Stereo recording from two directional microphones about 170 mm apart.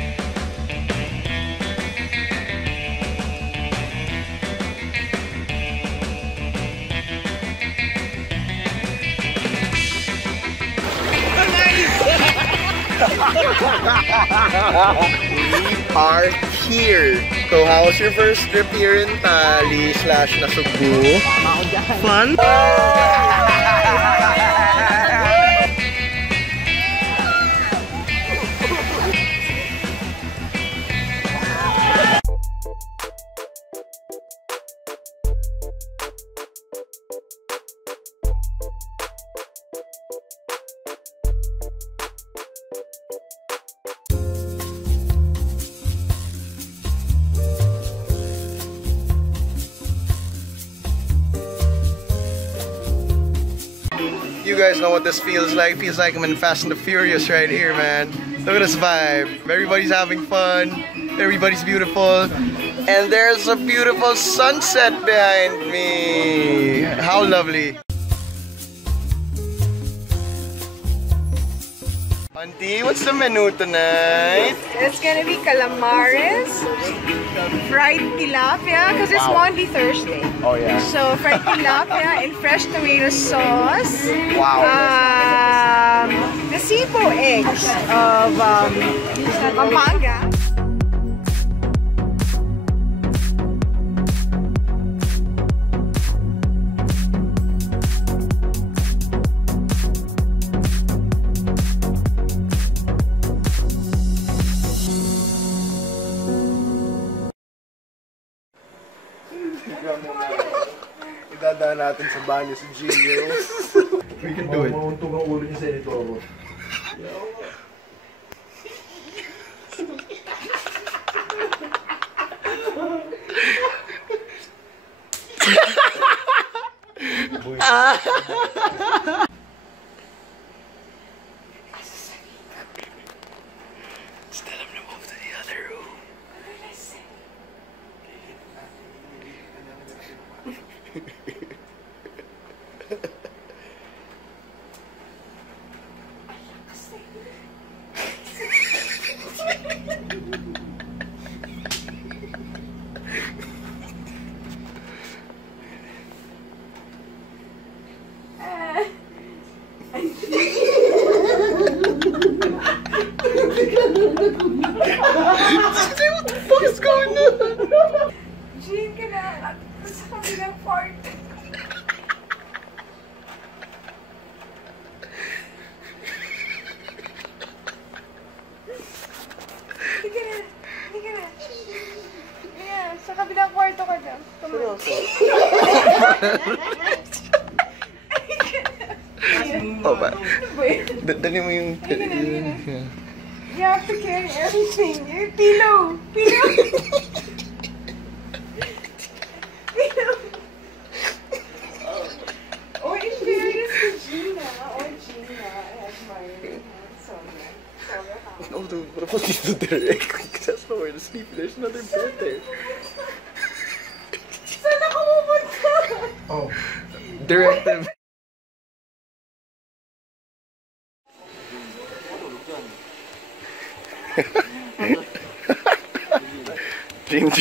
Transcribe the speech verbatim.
We are here. So how was your first trip here in Tali slash Nasugbu? Fun? You guys know what this feels like. Feels like I'm in Fast and the Furious right here, man. Look at this vibe. Everybody's having fun. Everybody's beautiful. And there's a beautiful sunset behind me. How lovely. Auntie, what's the menu tonight? It's gonna be calamares, fried tilapia, because it's wow. Maundy Thursday. Oh yeah. So fried tilapia in fresh tomato sauce. Wow. Um, the Cebu eggs of um, Pampanga. Idadaan natin sa banyo si Gino. We can do it. Mamuntog ang ulo niya sa inito ako. Just tell him to move to the other room. What the fuck is going on? Jean, can I sa kabilang part? Hindi ka na. Hindi ka na. Yeah, sa kabilang kwarto ka daw. Oh, ba? Dali mo yung... You have to carry everything. Your pillow. Pillow. Pillow. Oh, in fairness to Gina. Oh, Gina. I admire her. Sorry. Sorry. No, dude. What about these two there? That's nowhere to sleep. There's another bed there. Saan ako pupunta? Oh. Directive. Ginger.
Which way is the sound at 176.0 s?
5° right (ahead or behind).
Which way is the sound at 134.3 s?
5° left (ahead or behind).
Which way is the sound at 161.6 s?
Centre (ahead or behind).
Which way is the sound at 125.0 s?
Centre (ahead or behind).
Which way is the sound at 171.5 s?
10° right (ahead or behind).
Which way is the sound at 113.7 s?
20° right (ahead or behind).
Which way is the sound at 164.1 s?
5° left (ahead or behind).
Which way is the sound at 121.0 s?
5° right (ahead or behind).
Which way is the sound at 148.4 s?
15° left (ahead or behind).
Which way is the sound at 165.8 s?
Centre (ahead or behind).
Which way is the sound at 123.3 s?
5° right (ahead or behind).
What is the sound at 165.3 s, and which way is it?
Chuckle, 5° left (ahead or behind).